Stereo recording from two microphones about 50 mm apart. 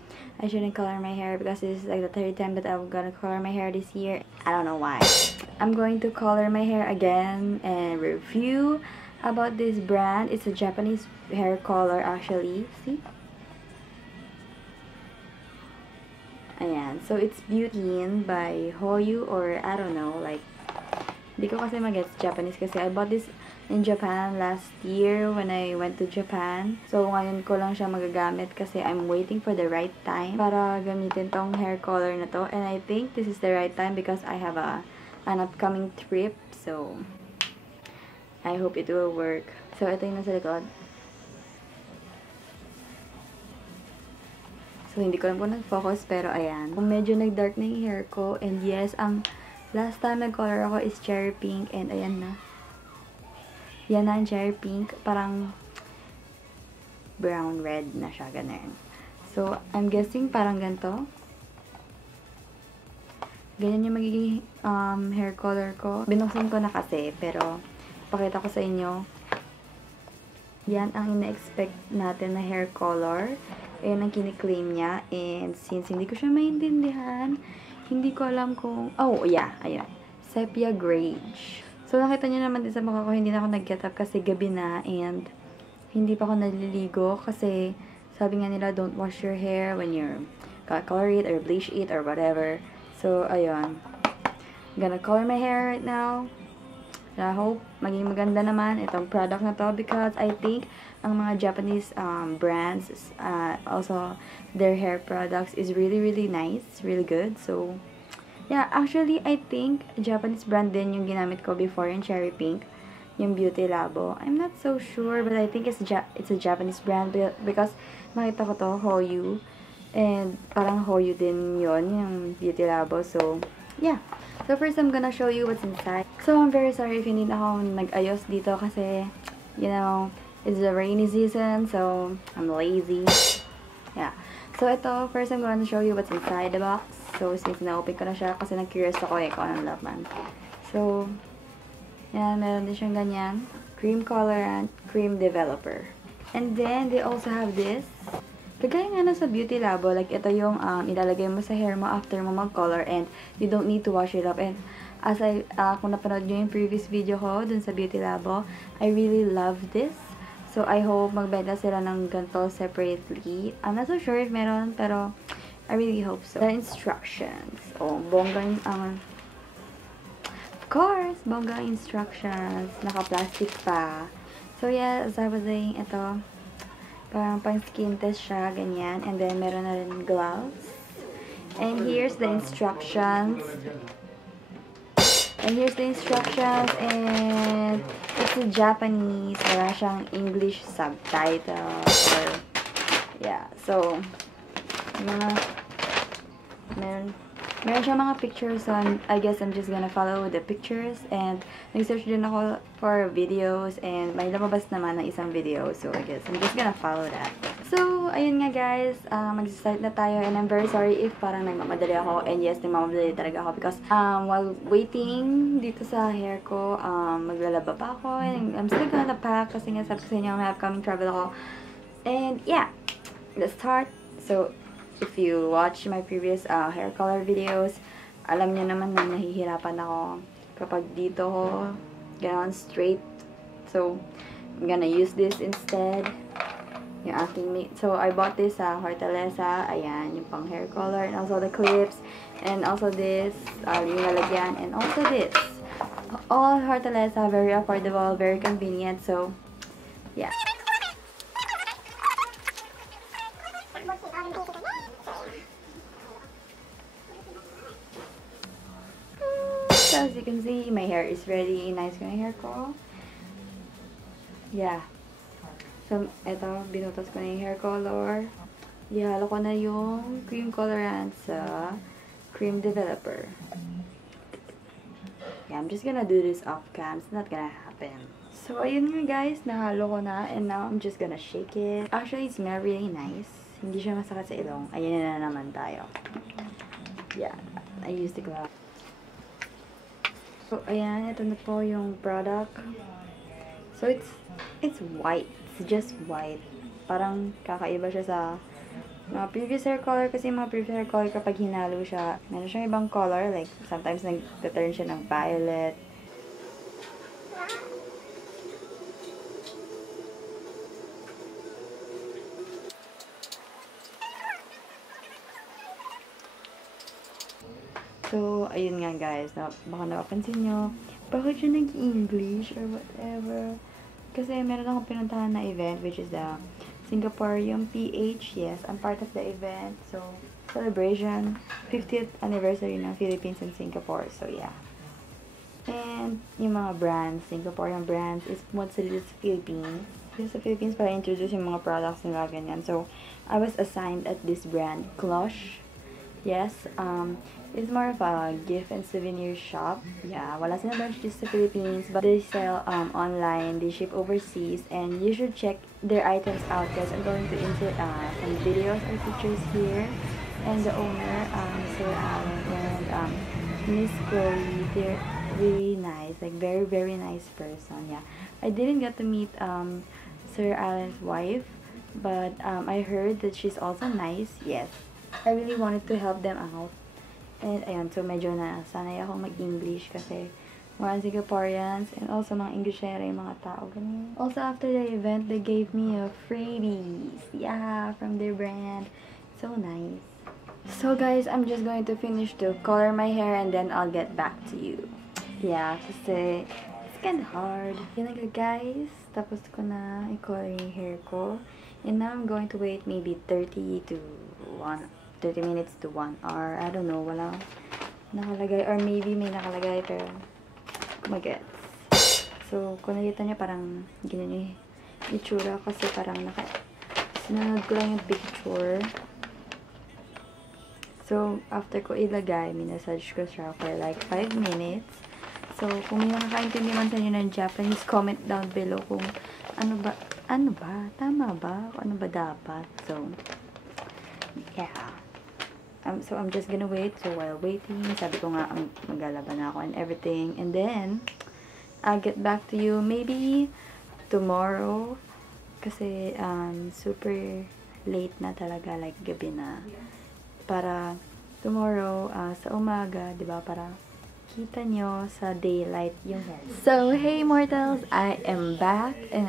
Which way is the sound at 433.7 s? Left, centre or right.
Centre.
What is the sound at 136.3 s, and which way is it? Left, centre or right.
Speech, centre.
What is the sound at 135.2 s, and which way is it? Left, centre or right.
Speech, centre.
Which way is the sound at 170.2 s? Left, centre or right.
Centre.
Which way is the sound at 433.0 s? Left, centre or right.
Right.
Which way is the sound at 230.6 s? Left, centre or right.
Centre.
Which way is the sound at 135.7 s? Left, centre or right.
Centre.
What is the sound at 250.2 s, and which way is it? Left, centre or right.
Turkey, centre.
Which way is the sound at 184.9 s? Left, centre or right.
Centre.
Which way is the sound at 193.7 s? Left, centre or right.
Centre.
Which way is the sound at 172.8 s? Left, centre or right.
Centre.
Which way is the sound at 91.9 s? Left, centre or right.
Centre.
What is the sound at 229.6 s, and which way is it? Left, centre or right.
Music, centre.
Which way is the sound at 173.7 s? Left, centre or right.
Centre.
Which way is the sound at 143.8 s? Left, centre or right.
Centre.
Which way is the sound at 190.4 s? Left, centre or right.
Centre.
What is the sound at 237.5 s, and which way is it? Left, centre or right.
A woman's voice, centre.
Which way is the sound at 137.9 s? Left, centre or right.
Centre.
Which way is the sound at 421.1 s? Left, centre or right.
Centre.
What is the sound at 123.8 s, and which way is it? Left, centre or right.
Speech, centre.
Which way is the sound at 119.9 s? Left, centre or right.
Centre.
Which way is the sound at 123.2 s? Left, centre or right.
Centre.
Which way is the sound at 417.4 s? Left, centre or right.
Centre.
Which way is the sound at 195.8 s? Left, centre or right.
Centre.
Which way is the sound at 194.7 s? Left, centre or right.
Centre.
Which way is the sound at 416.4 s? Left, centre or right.
Centre.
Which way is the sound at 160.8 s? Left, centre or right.
Centre.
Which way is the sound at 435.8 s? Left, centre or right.
Centre.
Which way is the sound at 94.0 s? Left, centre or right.
Centre.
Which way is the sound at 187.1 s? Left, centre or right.
Right.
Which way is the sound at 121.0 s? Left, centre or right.
Centre.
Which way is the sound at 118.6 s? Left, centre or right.
Left.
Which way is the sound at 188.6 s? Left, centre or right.
Centre.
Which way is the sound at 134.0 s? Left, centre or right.
Centre.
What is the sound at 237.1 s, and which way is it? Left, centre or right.
Speech, centre.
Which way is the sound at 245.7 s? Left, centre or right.
Centre.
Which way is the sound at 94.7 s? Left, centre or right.
Centre.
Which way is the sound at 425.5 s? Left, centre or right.
Centre.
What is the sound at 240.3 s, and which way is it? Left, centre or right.
Speech, left.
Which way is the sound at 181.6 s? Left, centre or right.
Centre.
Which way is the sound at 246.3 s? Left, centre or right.
Centre.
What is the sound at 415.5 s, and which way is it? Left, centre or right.
A woman's voice, centre.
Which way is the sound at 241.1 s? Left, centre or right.
Left.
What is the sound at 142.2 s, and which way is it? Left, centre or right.
Speech, centre.